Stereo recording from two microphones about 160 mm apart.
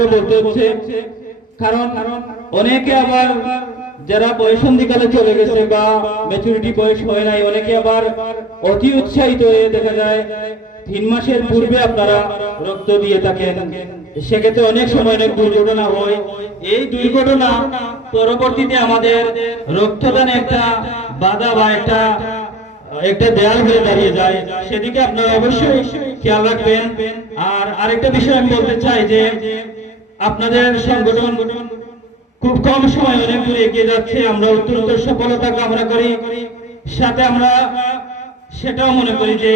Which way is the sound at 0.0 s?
55° left (ahead or behind).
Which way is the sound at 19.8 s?
40° left (ahead or behind).